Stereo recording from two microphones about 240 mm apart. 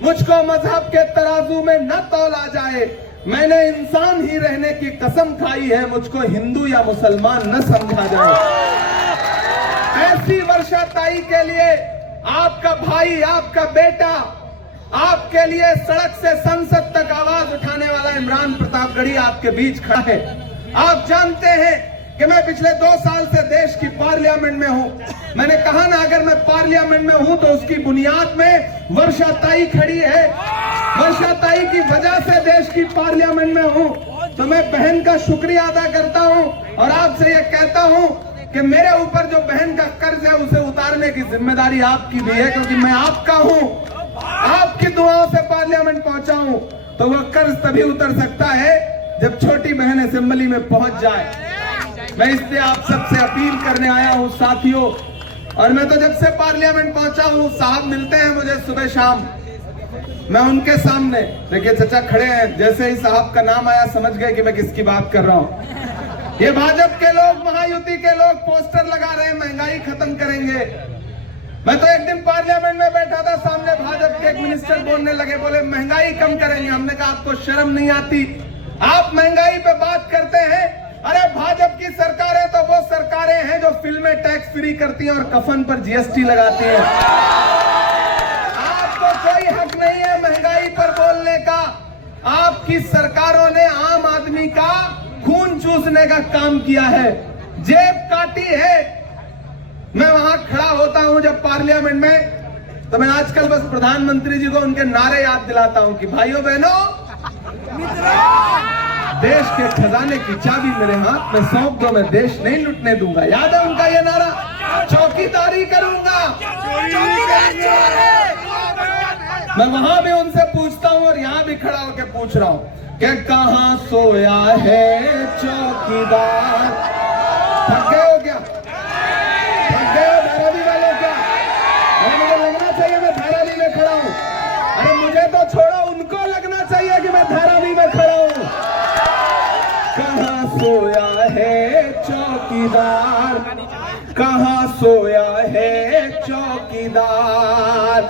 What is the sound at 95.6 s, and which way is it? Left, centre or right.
A man's voice, left.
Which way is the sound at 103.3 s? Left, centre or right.
Left.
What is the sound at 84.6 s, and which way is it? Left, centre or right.
A man's voice, left.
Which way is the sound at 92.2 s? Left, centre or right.
Left.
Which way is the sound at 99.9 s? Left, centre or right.
Left.